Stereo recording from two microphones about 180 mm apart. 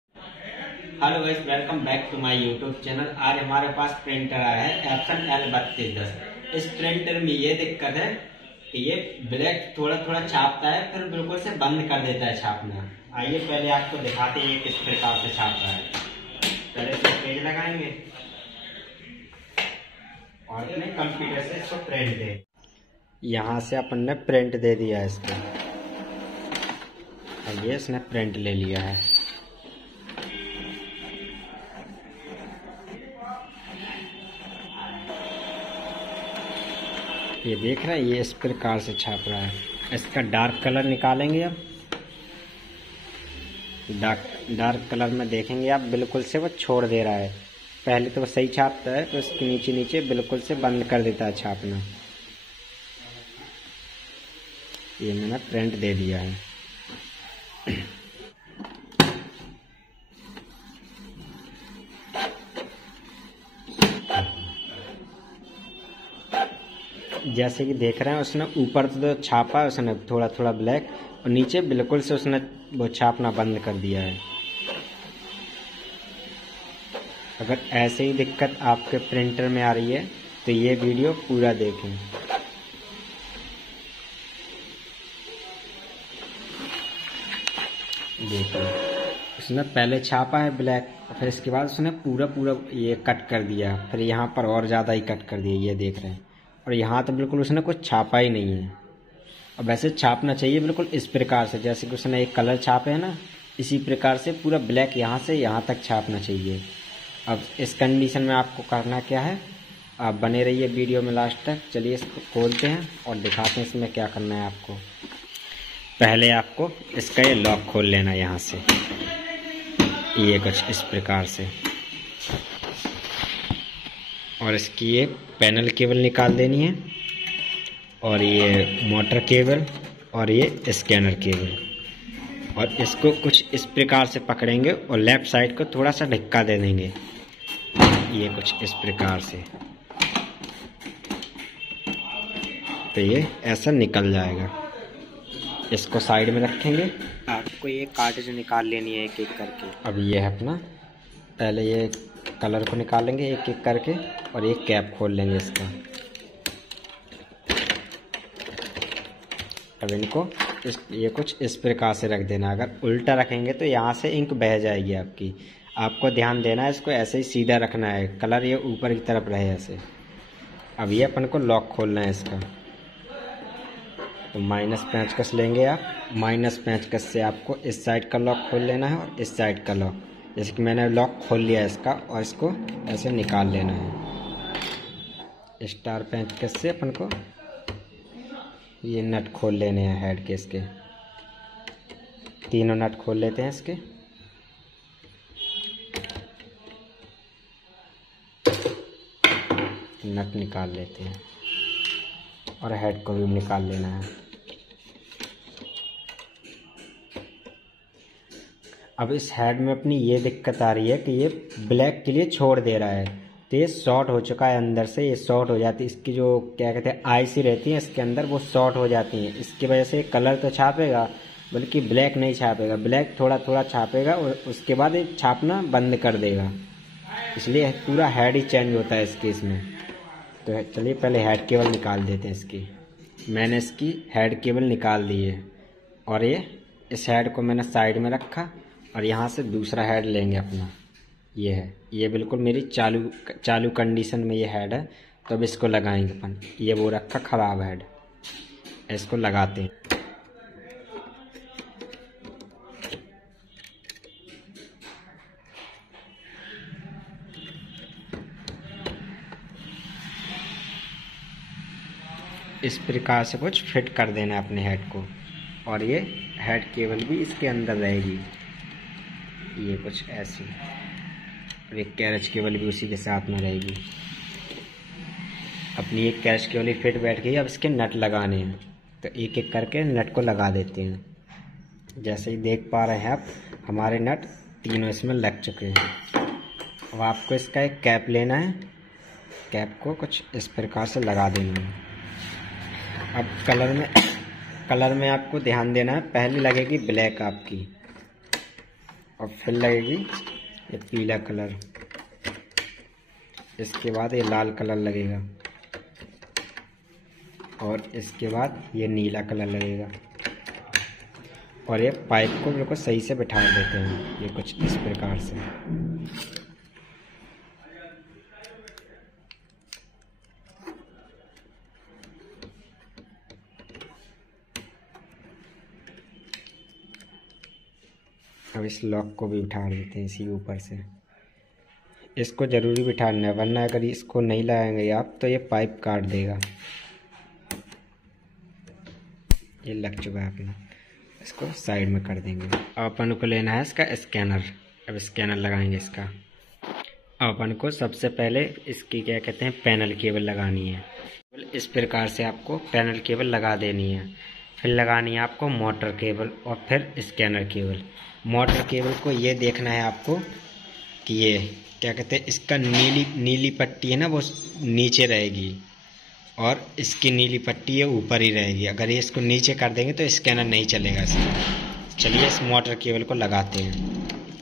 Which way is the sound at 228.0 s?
15° left (ahead or behind).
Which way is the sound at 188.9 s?
Centre (ahead or behind).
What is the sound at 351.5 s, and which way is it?
Speech, centre (ahead or behind).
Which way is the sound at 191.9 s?
5° right (ahead or behind).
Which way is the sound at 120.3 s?
10° right (ahead or behind).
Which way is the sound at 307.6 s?
10° left (ahead or behind).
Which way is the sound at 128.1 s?
15° right (ahead or behind).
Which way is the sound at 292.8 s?
5° left (ahead or behind).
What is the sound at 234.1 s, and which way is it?
Speech, 5° left (ahead or behind).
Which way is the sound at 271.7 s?
10° right (ahead or behind).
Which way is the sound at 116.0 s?
10° right (ahead or behind).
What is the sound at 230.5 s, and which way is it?
Speech, 10° left (ahead or behind).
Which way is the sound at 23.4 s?
Centre (ahead or behind).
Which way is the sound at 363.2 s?
10° right (ahead or behind).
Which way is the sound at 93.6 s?
5° left (ahead or behind).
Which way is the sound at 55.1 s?
10° right (ahead or behind).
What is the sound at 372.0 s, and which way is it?
Speech, 25° right (ahead or behind).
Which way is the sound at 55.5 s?
Centre (ahead or behind).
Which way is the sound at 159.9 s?
10° right (ahead or behind).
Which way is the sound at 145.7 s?
15° right (ahead or behind).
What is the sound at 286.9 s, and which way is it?
A man's voice, 10° left (ahead or behind).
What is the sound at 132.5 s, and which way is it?
A man's voice, 5° right (ahead or behind).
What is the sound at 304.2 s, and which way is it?
Speech, 5° left (ahead or behind).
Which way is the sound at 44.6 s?
Centre (ahead or behind).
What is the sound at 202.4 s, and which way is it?
Speech, centre (ahead or behind).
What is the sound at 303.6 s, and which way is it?
A man's voice, 5° left (ahead or behind).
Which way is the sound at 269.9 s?
5° right (ahead or behind).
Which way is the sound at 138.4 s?
Centre (ahead or behind).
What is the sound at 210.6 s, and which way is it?
Speech, 10° left (ahead or behind).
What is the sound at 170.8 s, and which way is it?
Speech, 5° right (ahead or behind).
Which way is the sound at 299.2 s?
15° left (ahead or behind).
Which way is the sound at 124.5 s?
20° right (ahead or behind).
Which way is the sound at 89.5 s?
5° left (ahead or behind).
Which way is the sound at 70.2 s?
Centre (ahead or behind).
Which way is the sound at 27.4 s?
Centre (ahead or behind).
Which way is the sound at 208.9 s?
10° left (ahead or behind).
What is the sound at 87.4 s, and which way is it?
Music, centre (ahead or behind).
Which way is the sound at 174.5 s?
5° left (ahead or behind).